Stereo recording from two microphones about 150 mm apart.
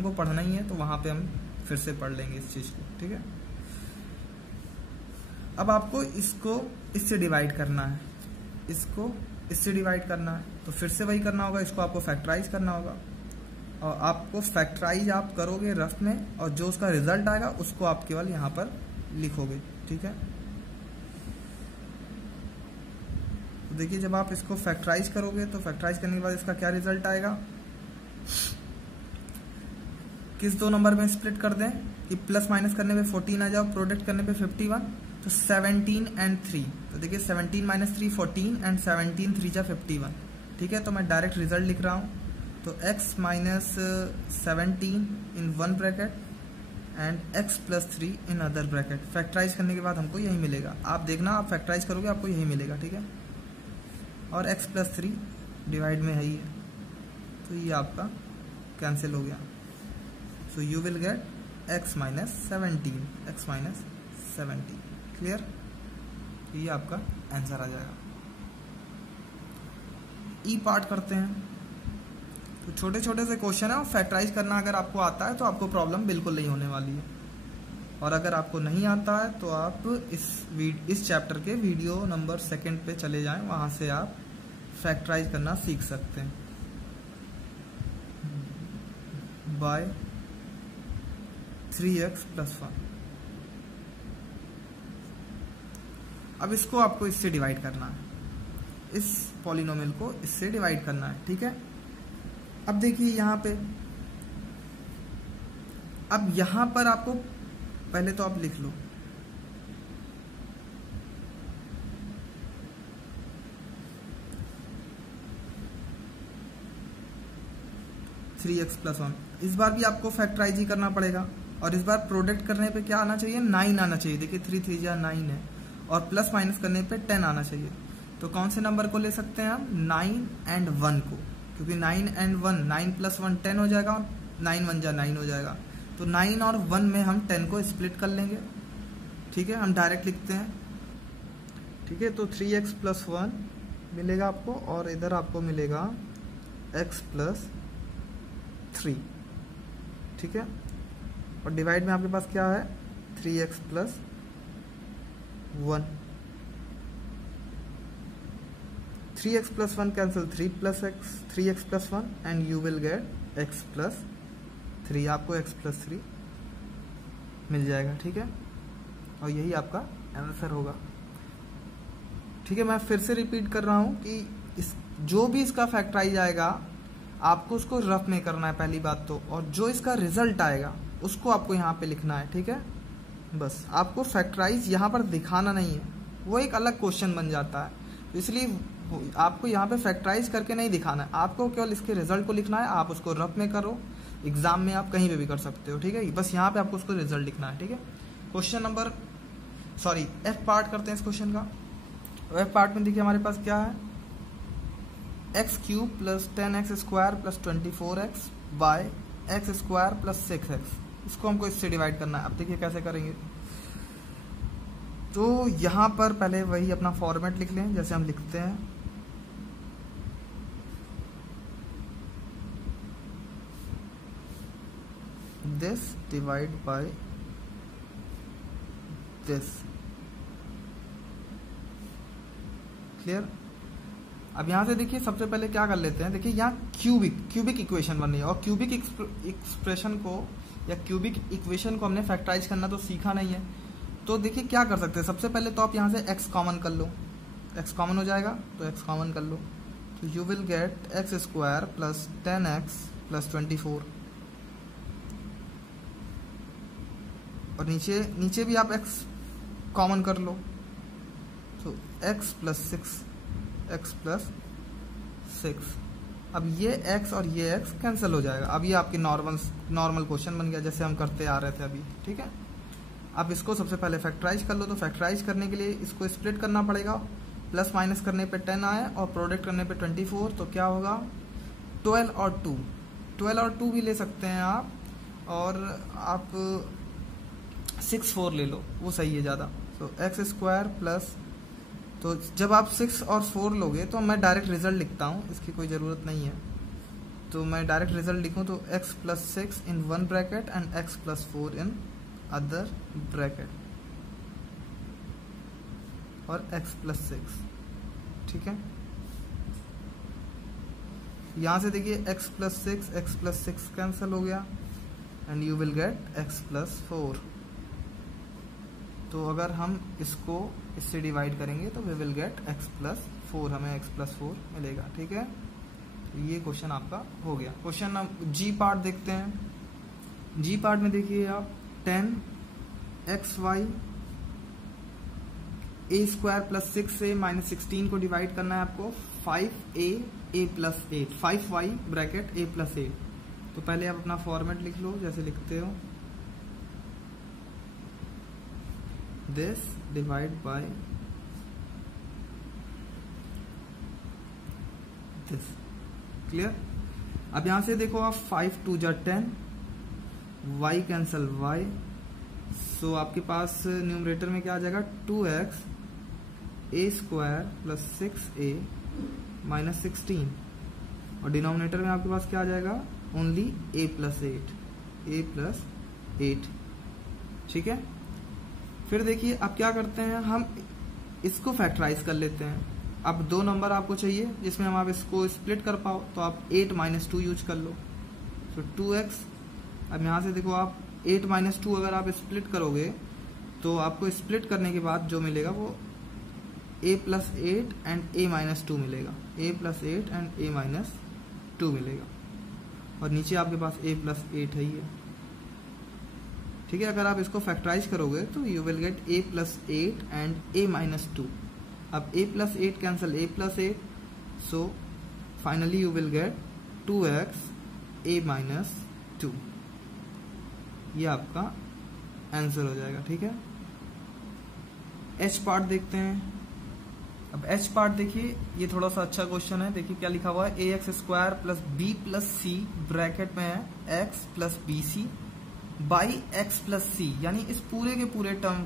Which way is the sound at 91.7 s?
15° right (ahead or behind).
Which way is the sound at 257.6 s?
5° right (ahead or behind).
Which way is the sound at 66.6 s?
15° right (ahead or behind).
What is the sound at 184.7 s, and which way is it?
Speech, 5° right (ahead or behind).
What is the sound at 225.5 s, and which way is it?
A man's voice, 10° right (ahead or behind).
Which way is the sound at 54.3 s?
15° right (ahead or behind).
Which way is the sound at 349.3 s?
10° right (ahead or behind).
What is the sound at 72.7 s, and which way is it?
Speech, 15° right (ahead or behind).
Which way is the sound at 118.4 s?
15° right (ahead or behind).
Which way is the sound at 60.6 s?
15° right (ahead or behind).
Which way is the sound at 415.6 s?
10° right (ahead or behind).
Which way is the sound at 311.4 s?
5° right (ahead or behind).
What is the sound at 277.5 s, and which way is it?
A man's voice, 5° right (ahead or behind).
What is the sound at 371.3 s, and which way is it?
A man's voice, 10° right (ahead or behind).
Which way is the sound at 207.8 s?
10° right (ahead or behind).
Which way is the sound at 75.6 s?
25° right (ahead or behind).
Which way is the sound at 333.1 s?
10° right (ahead or behind).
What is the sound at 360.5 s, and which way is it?
Speech, 10° right (ahead or behind).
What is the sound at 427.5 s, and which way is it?
Speech, 10° right (ahead or behind).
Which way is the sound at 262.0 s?
5° right (ahead or behind).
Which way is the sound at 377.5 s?
15° right (ahead or behind).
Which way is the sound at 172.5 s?
5° right (ahead or behind).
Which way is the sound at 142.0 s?
5° right (ahead or behind).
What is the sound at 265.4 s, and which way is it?
Speech, 10° right (ahead or behind).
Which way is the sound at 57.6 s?
15° right (ahead or behind).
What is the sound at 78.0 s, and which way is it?
Speech, 10° right (ahead or behind).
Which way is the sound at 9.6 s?
15° right (ahead or behind).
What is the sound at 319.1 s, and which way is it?
Speech, 10° right (ahead or behind).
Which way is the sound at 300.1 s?
5° right (ahead or behind).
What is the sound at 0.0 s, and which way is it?
Speech, 15° right (ahead or behind).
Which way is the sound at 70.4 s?
25° right (ahead or behind).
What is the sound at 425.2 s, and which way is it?
Speech, 10° right (ahead or behind).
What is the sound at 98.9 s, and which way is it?
A woman's voice, 15° right (ahead or behind).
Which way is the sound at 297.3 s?
5° right (ahead or behind).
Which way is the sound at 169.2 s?
5° right (ahead or behind).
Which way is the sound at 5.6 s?
15° right (ahead or behind).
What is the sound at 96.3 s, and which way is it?
A man's voice, 15° right (ahead or behind).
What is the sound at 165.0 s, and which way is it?
A woman's voice, 10° right (ahead or behind).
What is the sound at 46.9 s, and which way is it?
A woman's voice, 15° right (ahead or behind).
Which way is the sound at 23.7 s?
15° right (ahead or behind).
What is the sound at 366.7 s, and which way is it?
Speech, 10° right (ahead or behind).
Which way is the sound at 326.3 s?
10° right (ahead or behind).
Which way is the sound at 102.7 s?
20° right (ahead or behind).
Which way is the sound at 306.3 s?
5° right (ahead or behind).